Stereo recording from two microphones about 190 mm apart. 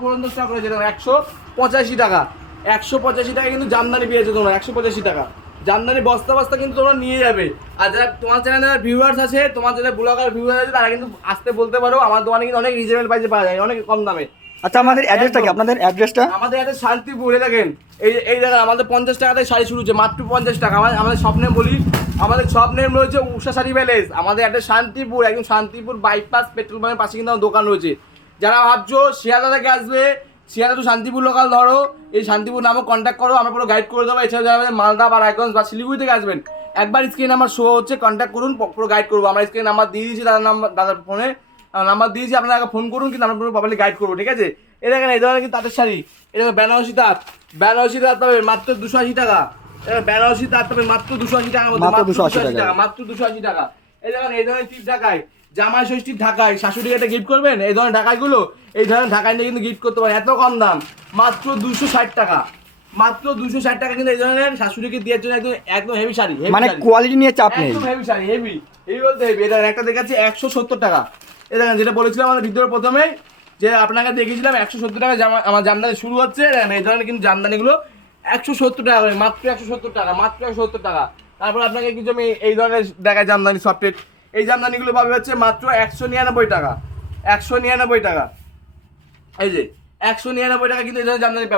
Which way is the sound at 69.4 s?
15° left (ahead or behind).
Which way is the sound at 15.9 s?
Centre (ahead or behind).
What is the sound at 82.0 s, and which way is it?
A man's voice, 10° left (ahead or behind).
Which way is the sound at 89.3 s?
20° left (ahead or behind).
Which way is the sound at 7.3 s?
60° left (ahead or behind).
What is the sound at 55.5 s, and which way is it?
A man's voice, 55° left (ahead or behind).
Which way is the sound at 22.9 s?
15° left (ahead or behind).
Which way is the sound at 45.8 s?
25° left (ahead or behind).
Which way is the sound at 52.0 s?
15° left (ahead or behind).